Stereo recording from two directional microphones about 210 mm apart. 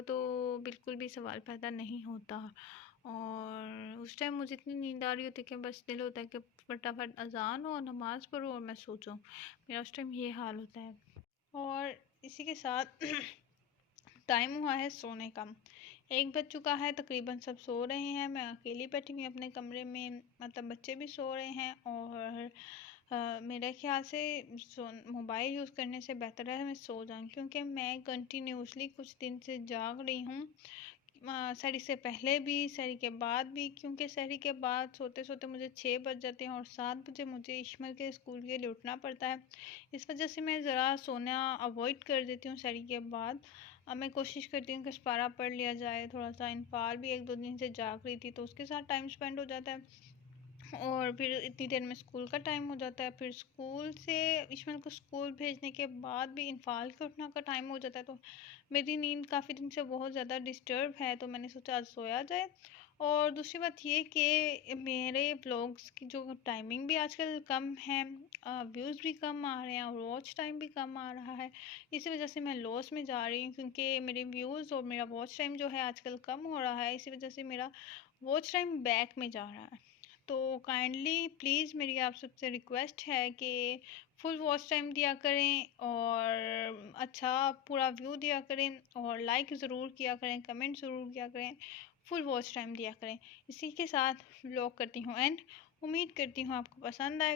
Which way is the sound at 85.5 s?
40° left (ahead or behind).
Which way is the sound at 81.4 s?
10° left (ahead or behind).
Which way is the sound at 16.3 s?
10° left (ahead or behind).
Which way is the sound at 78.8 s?
10° left (ahead or behind).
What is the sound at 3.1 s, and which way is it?
Speech, 30° left (ahead or behind).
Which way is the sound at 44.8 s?
15° left (ahead or behind).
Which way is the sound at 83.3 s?
45° left (ahead or behind).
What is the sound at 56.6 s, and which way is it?
A woman's voice, 15° left (ahead or behind).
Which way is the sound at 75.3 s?
15° left (ahead or behind).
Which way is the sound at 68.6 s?
40° left (ahead or behind).